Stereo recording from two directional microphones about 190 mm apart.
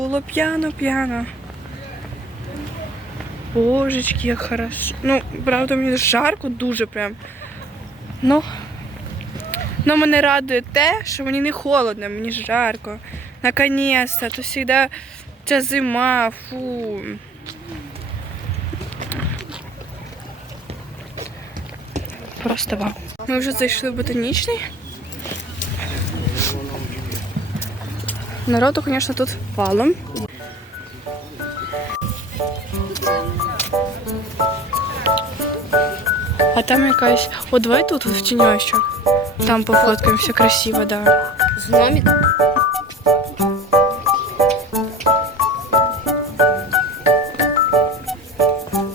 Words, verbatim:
Було п'яно-п'яно. Божечки, як хорошо. Ну, правда, мені жарко дуже прям. Ну, но мене радує те, що мені не холодно, мені жарко. Наконец-то, то завжди ця зима, фу. Просто вау. Ми вже зайшли в ботанічний. Народу, звісно, тут валом. А там якась... О, давай тут в тіньочок. Там пофоткаемся красиво, да. З гномиком?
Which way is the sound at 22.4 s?
Centre (ahead or behind).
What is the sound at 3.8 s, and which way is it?
Speech, 10° left (ahead or behind).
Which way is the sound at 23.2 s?
15° left (ahead or behind).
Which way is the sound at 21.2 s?
35° right (ahead or behind).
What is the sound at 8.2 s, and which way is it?
Speech, 20° left (ahead or behind).